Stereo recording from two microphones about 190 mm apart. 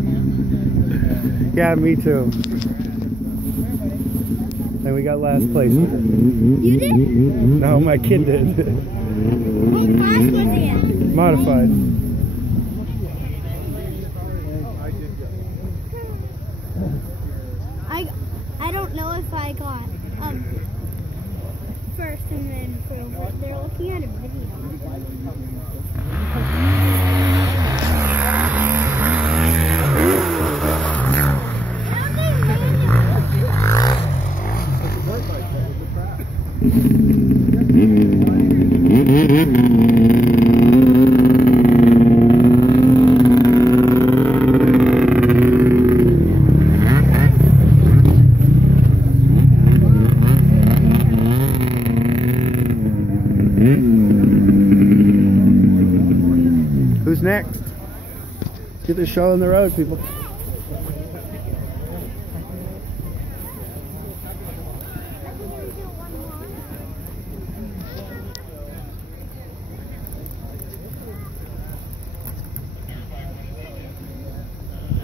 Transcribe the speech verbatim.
Yeah, me too. And we got last place. You did? No, my kid did. What class was he in? Modified. I I don't know if I got um first, and then for what they're looking at a video. Who's next? Let's get this show on the road, people.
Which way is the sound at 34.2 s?
45° left (ahead or behind).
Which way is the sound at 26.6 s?
15° right (ahead or behind).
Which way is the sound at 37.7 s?
50° left (ahead or behind).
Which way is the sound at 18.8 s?
30° right (ahead or behind).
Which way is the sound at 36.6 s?
55° left (ahead or behind).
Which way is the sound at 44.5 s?
Centre (ahead or behind).